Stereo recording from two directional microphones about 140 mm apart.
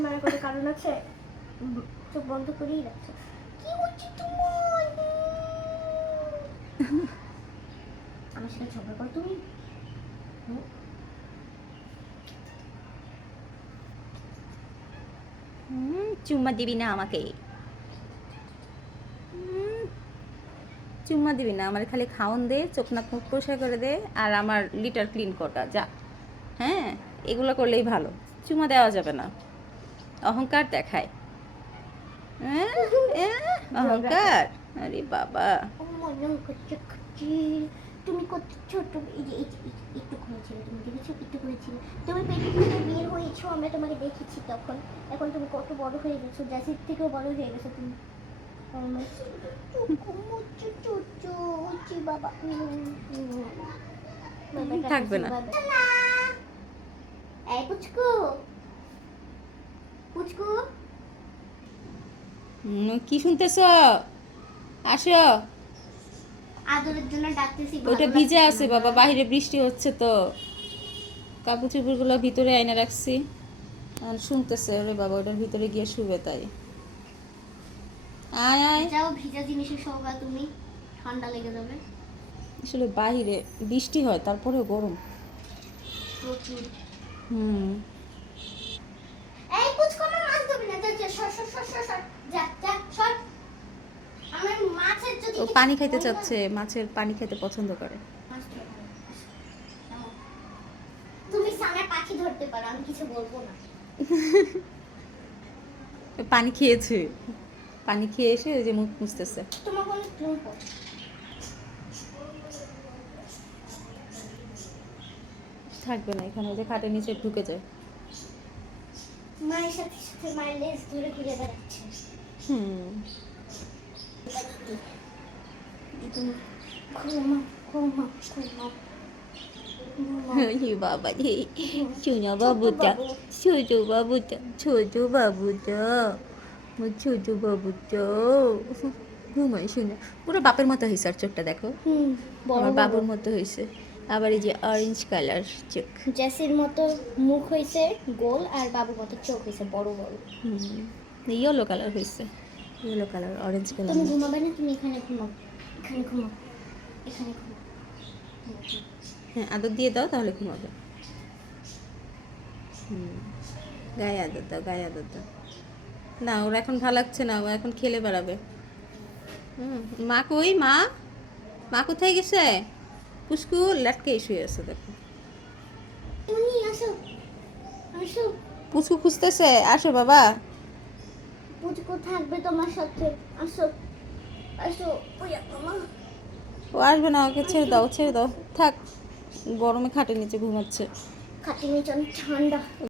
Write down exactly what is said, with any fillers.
মানে কোনো কারণ আছে? চোখ বন্ধ করেই রাখছো। কি হচ্ছে তোমার? আমার সাথে ঝগড়া করো তুমি? চুম্মা দিবি না আমাকে? চুম্মা দিবি না আমার? খালি খাওন দে, চোখ নাক মুখ পরিষ্কার করে দে, আর আমার লিটার ক্লিন করা যা। হ্যাঁ, এগুলো করলেই ভালো, চুমা দেওয়া যাবে না। অহংকার দেখায়, অহংকার। আরে বাবা, তুমি কত ছোট, একটু করেছিলে, তুমি দেখেছো একটু করেছিলে, তুমি পেটে থেকে বের হয়েছো, আমরা তোমাকে দেখেছি তখন। এখন তুমি কত বড় হয়ে গেছো, জাসির থেকেও বড় হয়ে গেছো তুমি। বাবা থাকবে না। এই পুচকু, পুচকু কি শুনতেছ? আসো, আদরের জন্য ডাকতেছি। ওটা ভিজে আছে বাবা, বাইরে বৃষ্টি হচ্ছে তো, কাপড় চোপড়গুলো ভিতরে আইনা রাখছি, আর শুনতেছে। ওরে বাবা, ওটার ভিতরে গিয়ে শুবে। তাই আয় আয় যাও, ভিজা জিনিসে শোবা তুমি, ঠান্ডা লেগে যাবে। আসলে বাইরে বৃষ্টি হয়, তারপরেও গরম প্রচুর। হুম, এই পুচকু আমার মাছ ধরবি না, যা সর সর সর সর, যা যা সর। আমার মাছের যদি ও পানি খাইতে চাচ্ছে, মাছের পানি খেতে পছন্দ করে। তুমি সামনে পাখি ধরতে পারো, আমি কিছু বলবো না। পানি খেয়েছে, পানি খেয়ে এসে যে মুখ মুছতেছে। তোমার কোন ক্লিন কর, থাকবে না এখানে, যে খাটের নিচে ঢুকে যায়। মায়ের সাথে সাথে মায়ের লেজ ধরে ঘুরে বেড়াচ্ছে। হুম, ঘুমা ঘুমা ঘুমা। বাবা রে, সোনা বাবুটা, ছোট বাবুটা, ছোট বাবুটা, ছোট বাবুটা ঘুমাই। শোনা পুরো বাপের মতো হয়েছে, আর চোখটা দেখো, আমার বাবুর মতো হয়েছে। আবার এই যে অরেঞ্জ কালার চোখ, জেসির মতো মুখ হয়েছে গোল, আর বাবুর মতো চোখ হয়েছে বড় বড়। হুম, ইয়েলো কালার হয়েছে, ইয়েলো কালার অরেঞ্জ কালার। তুমি ঘুমাবে না? তুমি এখানে ঘুমাও, এখানে ঘুমাও, এখানে ঘুমাও। হ্যাঁ, আদর দিয়ে দাও, তাহলে ঘুমাবে। হুম, গায়ে আদর দাও, গায়ে আদর দাও। না, ওরা এখন ভালো লাগছে না, ও এখন খেলে বেড়াবে। হুম, মা কই? মা মা কোথায় গেছে? পুচকু লাটকে শুয়ে আছে, দেখো। পুচকু খুঁজতেছে, আসো বাবা। পুচকু থাকবে তোমার সাথে, আসো আসো। ও আসবে না, ওকে ছেড়ে দাও, ছেড়ে দাও, থাক। গরমে খাটের নিচে ঘুমাচ্ছে। খাটের নিচে ঠান্ডা।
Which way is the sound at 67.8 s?
55° left (ahead or behind).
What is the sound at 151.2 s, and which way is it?
A woman's voice, 40° left (ahead or behind).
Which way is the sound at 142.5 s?
35° left (ahead or behind).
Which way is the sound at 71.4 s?
50° left (ahead or behind).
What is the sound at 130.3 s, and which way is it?
A woman's voice, 25° left (ahead or behind).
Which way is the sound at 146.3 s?
40° left (ahead or behind).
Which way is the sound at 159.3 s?
30° left (ahead or behind).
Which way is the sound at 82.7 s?
35° left (ahead or behind).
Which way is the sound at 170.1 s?
35° left (ahead or behind).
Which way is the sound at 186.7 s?
20° left (ahead or behind).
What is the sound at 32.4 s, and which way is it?
Speech, 5° left (ahead or behind).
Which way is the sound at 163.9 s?
25° left (ahead or behind).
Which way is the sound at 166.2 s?
25° left (ahead or behind).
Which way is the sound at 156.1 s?
10° left (ahead or behind).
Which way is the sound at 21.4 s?
15° left (ahead or behind).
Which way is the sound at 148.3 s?
40° left (ahead or behind).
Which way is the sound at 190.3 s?
50° left (ahead or behind).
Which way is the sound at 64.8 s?
55° left (ahead or behind).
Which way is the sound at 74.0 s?
35° left (ahead or behind).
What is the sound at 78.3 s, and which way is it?
Speech, 30° left (ahead or behind).